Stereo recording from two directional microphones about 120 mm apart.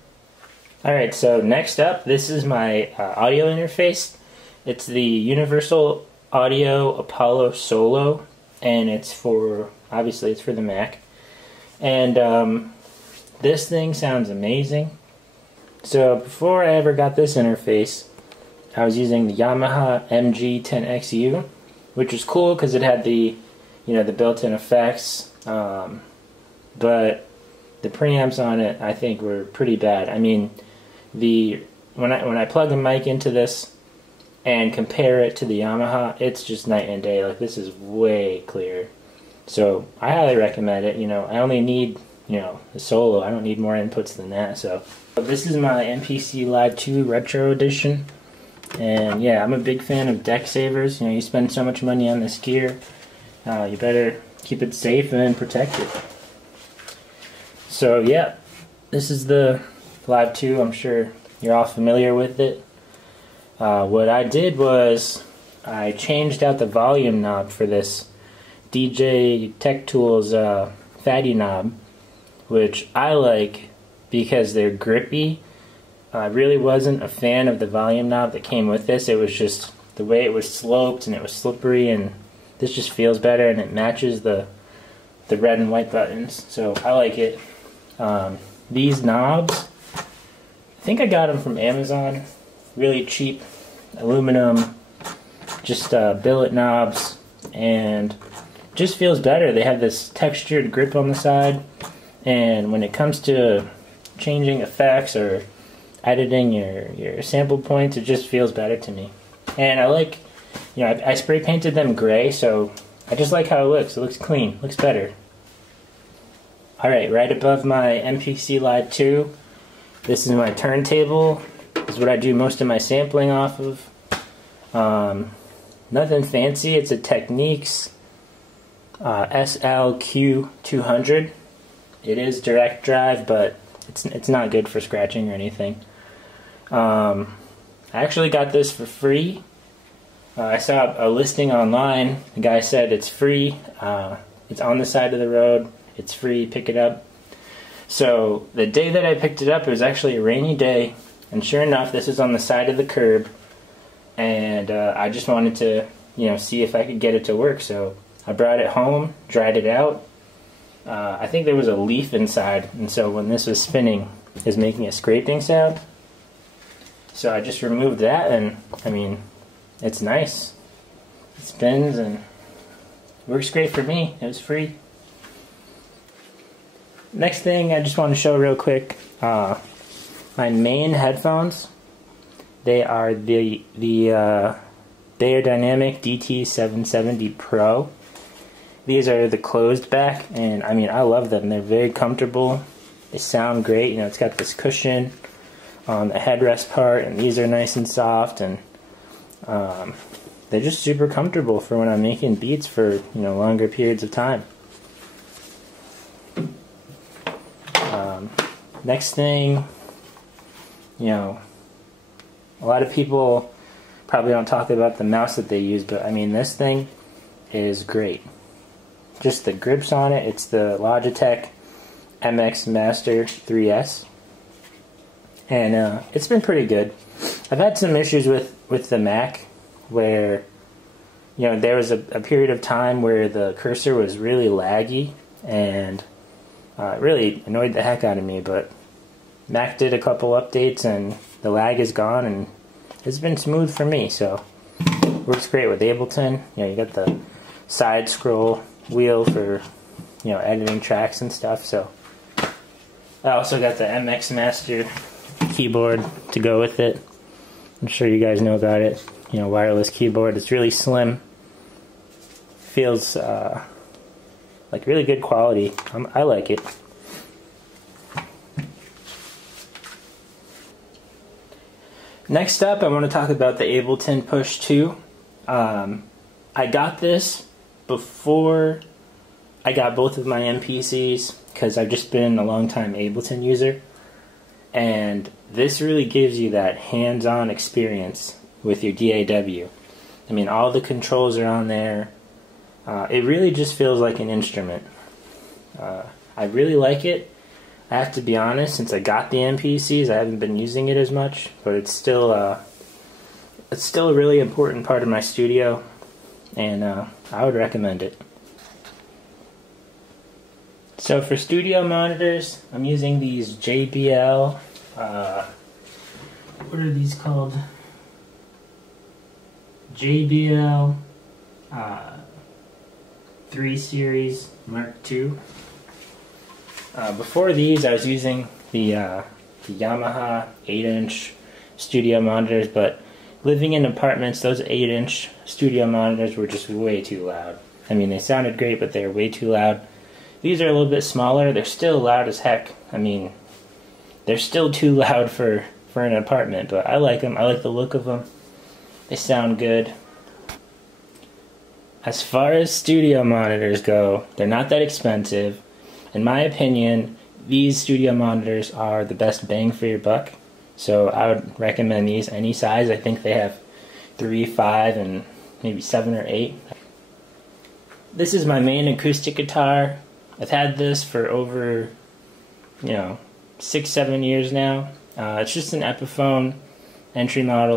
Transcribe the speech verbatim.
Alright, so next up, this is my uh, audio interface. It's the Universal Audio Apollo Solo, and it's for, obviously it's for the Mac. And um, this thing sounds amazing. So before I ever got this interface, I was using the Yamaha M G ten X U, which was cool because it had the, you know, the built-in effects, um, but the preamps on it I think were pretty bad. I mean, the when I when I plug the mic into this and compare it to the Yamaha, it's just night and day. Like, this is way clearer. So I highly recommend it. You know, I only need, you know, a solo. I don't need more inputs than that. So this is my M P C Live two Retro Edition. And yeah, I'm a big fan of deck savers. You know, you spend so much money on this gear, uh, you better keep it safe and protect it. So yeah, this is the Live two. I'm sure you're all familiar with it. Uh, what I did was I changed out the volume knob for this D J Tech Tools uh, fatty knob, which I like because they're grippy. I really wasn't a fan of the volume knob that came with this. It was just the way it was sloped and it was slippery, and this just feels better and it matches the the red and white buttons. So I like it. Um, these knobs, I think I got them from Amazon. Really cheap aluminum, just uh, billet knobs, and just feels better. They have this textured grip on the side, and when it comes to changing effects or editing your, your sample points, it just feels better to me. And I like, you know, I, I spray painted them gray, so I just like how it looks. It looks clean, looks better. Alright, right above my M P C Live two, this is my turntable. This is what I do most of my sampling off of. Um, nothing fancy. It's a Technics uh, S L Q two hundred. It is direct drive, but it's it's not good for scratching or anything. Um, I actually got this for free. Uh, I saw a listing online. The guy said it's free. Uh, it's on the side of the road. It's free. Pick it up. So the day that I picked it up, it was actually a rainy day, and sure enough, this was on the side of the curb. And uh, I just wanted to, you know, see if I could get it to work. So I brought it home, dried it out. Uh, I think there was a leaf inside, and so when this was spinning, it was making a scraping sound. So I just removed that, and I mean, it's nice. It spins and works great for me. It was free. Next thing I just want to show real quick, uh, my main headphones. They are the the uh, Beyerdynamic D T seven seventy Pro. These are the closed back, and I mean, I love them. They're very comfortable. They sound great. You know, it's got this cushion on the headrest part, and these are nice and soft, and Um, they're just super comfortable for when I'm making beats for, you know, longer periods of time. Um, next thing, you know, a lot of people probably don't talk about the mouse that they use, but I mean, this thing is great. Just the grips on it, it's the Logitech M X Master three S, and uh, it's been pretty good. I've had some issues with, with the Mac where, you know, there was a, a period of time where the cursor was really laggy, and uh, it really annoyed the heck out of me, but Mac did a couple updates and the lag is gone, and it's been smooth for me, so works great with Ableton. You know, you got the side scroll wheel for, you know, editing tracks and stuff. So I also got the M X Master keyboard to go with it. I'm sure you guys know about it. You know, wireless keyboard. It's really slim. Feels uh, like really good quality. Um, I like it. Next up, I want to talk about the Ableton Push two. Um, I got this before I got both of my M P Cs because I've just been a long time Ableton user, and this really gives you that hands-on experience with your D A W. I mean, all the controls are on there. Uh, it really just feels like an instrument. Uh, I really like it. I have to be honest, since I got the M P Cs, I haven't been using it as much, but it's still uh, it's still a really important part of my studio, and uh, I would recommend it. So for studio monitors, I'm using these J B L, uh, what are these called? J B L uh, three series Mark two. Uh, before these, I was using the, uh, the Yamaha eight inch studio monitors, but living in apartments, those eight inch studio monitors were just way too loud. I mean, they sounded great, but they were way too loud. These are a little bit smaller. They're still loud as heck. I mean, they're still too loud for, for an apartment, but I like them. I like the look of them. They sound good. As far as studio monitors go, they're not that expensive. In my opinion, these studio monitors are the best bang for your buck, so I would recommend these any size. I think they have three, five, and maybe seven or eight. This is my main acoustic guitar. I've had this for over, you know, six, seven years now. Uh, it's just an Epiphone entry model.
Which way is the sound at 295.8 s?
15° left (ahead or behind).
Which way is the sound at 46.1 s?
15° left (ahead or behind).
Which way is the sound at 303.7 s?
25° left (ahead or behind).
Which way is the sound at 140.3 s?
20° left (ahead or behind).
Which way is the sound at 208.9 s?
20° left (ahead or behind).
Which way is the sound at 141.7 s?
Centre (ahead or behind).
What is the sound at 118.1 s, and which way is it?
Speech, 20° left (ahead or behind).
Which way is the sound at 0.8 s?
Centre (ahead or behind).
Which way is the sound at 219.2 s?
20° left (ahead or behind).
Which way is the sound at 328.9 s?
5° left (ahead or behind).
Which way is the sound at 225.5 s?
25° left (ahead or behind).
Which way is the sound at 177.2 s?
20° left (ahead or behind).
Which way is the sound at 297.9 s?
20° left (ahead or behind).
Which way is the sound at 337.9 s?
15° right (ahead or behind).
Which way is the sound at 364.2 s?
Centre (ahead or behind).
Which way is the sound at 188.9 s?
20° left (ahead or behind).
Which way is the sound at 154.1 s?
5° left (ahead or behind).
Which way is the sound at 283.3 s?
25° left (ahead or behind).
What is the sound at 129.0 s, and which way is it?
Speech, 20° left (ahead or behind).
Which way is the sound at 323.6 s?
30° left (ahead or behind).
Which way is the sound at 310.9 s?
10° left (ahead or behind).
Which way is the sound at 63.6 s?
10° left (ahead or behind).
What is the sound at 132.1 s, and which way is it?
Speech, 5° left (ahead or behind).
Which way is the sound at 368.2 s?
20° right (ahead or behind).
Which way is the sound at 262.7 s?
15° left (ahead or behind).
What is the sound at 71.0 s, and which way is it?
Speech, 5° left (ahead or behind).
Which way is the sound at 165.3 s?
20° left (ahead or behind).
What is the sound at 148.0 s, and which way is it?
Speech, 10° left (ahead or behind).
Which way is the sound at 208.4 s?
35° left (ahead or behind).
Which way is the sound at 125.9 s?
20° left (ahead or behind).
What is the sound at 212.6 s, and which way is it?
Speech, 25° left (ahead or behind).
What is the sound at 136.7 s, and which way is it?
Speech, 15° left (ahead or behind).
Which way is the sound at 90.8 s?
15° right (ahead or behind).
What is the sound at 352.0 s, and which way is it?
Speech, centre (ahead or behind).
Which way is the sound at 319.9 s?
30° left (ahead or behind).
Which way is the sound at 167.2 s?
10° left (ahead or behind).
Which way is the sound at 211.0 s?
20° left (ahead or behind).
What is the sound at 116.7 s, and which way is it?
Speech, centre (ahead or behind).